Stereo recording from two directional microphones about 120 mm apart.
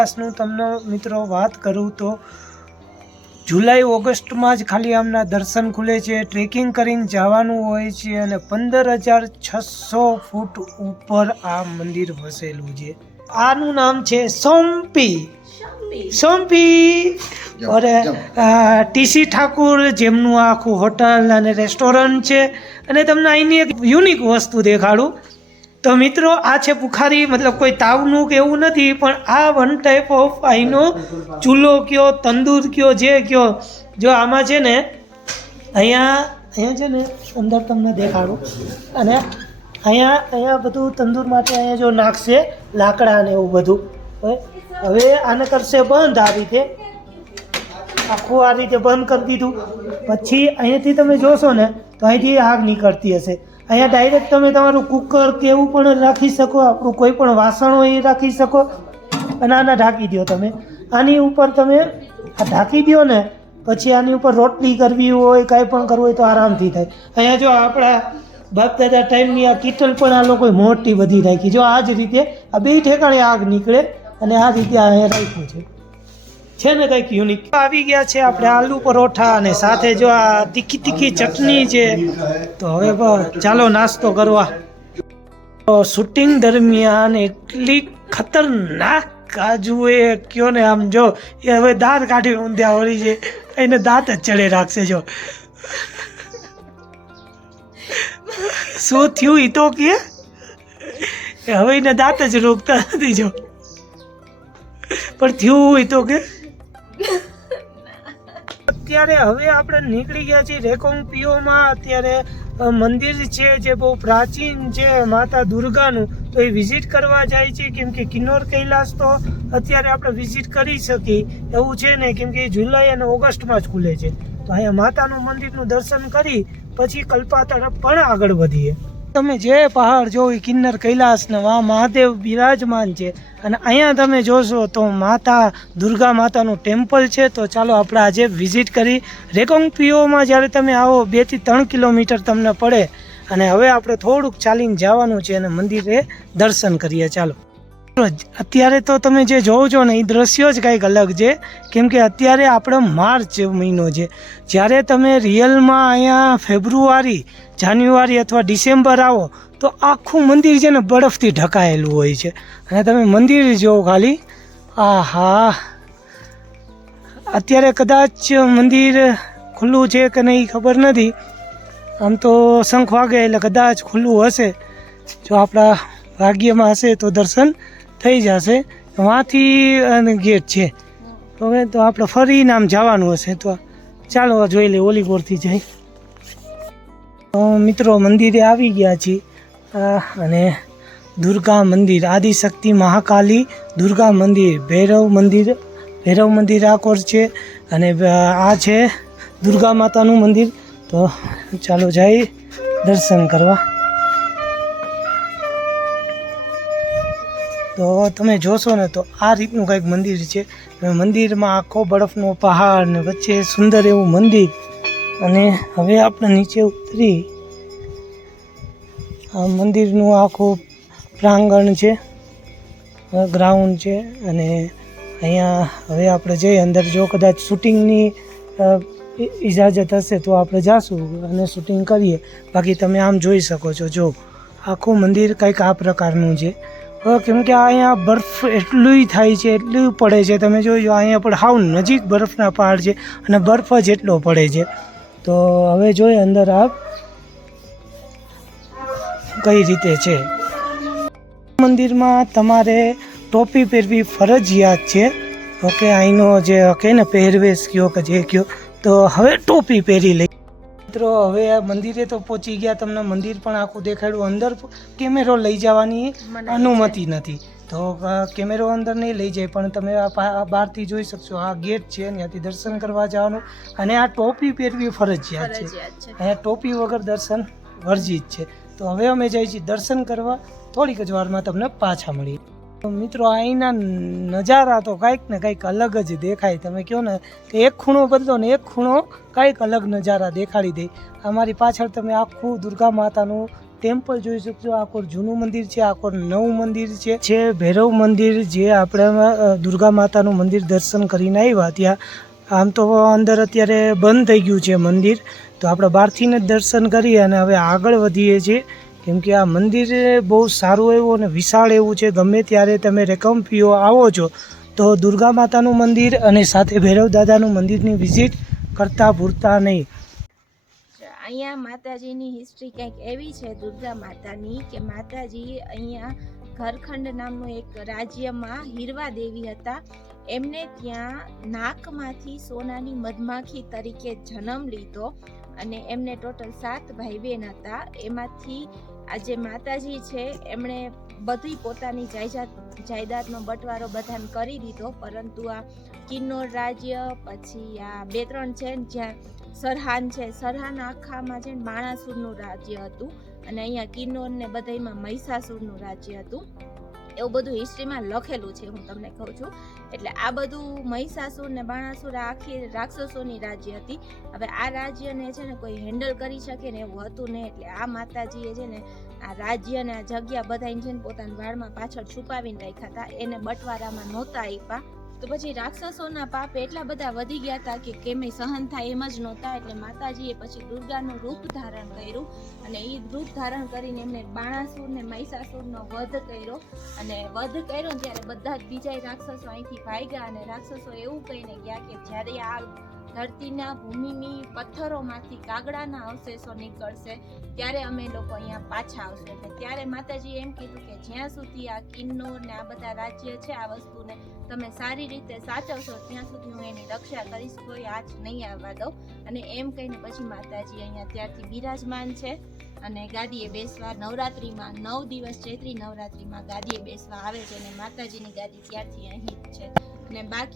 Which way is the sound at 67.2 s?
45° right (ahead or behind).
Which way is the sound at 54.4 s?
40° right (ahead or behind).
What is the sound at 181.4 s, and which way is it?
Speech, 30° left (ahead or behind).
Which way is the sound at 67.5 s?
65° right (ahead or behind).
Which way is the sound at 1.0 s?
Centre (ahead or behind).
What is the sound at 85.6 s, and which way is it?
A woman's voice, 10° right (ahead or behind).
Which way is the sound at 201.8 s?
5° left (ahead or behind).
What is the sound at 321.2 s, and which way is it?
Speech, 5° left (ahead or behind).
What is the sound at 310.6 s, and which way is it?
Speech, 5° right (ahead or behind).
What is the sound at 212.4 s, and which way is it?
Speech, centre (ahead or behind).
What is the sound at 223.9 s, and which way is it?
Speech, 5° left (ahead or behind).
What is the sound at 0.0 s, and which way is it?
Speech, 5° left (ahead or behind).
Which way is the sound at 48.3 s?
35° right (ahead or behind).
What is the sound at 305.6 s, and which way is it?
Speech, 30° right (ahead or behind).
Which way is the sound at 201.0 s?
10° right (ahead or behind).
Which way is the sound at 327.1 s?
Centre (ahead or behind).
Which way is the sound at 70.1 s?
30° right (ahead or behind).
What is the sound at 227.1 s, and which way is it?
Speech, 15° left (ahead or behind).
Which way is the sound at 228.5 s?
10° left (ahead or behind).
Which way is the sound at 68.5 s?
90° right.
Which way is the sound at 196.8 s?
15° right (ahead or behind).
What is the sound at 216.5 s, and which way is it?
Speech, 30° left (ahead or behind).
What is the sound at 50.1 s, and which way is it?
Speech, 20° right (ahead or behind).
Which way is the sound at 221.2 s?
5° left (ahead or behind).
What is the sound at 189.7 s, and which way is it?
Speech, 25° left (ahead or behind).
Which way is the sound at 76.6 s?
55° right (ahead or behind).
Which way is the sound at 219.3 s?
10° right (ahead or behind).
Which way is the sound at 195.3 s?
25° left (ahead or behind).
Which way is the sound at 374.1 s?
5° left (ahead or behind).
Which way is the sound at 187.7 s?
15° left (ahead or behind).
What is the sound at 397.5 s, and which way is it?
Speech, 5° left (ahead or behind).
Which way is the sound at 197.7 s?
Centre (ahead or behind).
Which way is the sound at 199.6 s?
30° right (ahead or behind).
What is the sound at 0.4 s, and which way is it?
Speech, 15° right (ahead or behind).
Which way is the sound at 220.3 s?
15° right (ahead or behind).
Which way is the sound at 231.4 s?
35° left (ahead or behind).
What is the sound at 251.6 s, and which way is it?
Speech, centre (ahead or behind).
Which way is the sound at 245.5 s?
35° left (ahead or behind).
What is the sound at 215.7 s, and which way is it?
Speech, 10° left (ahead or behind).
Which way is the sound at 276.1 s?
10° right (ahead or behind).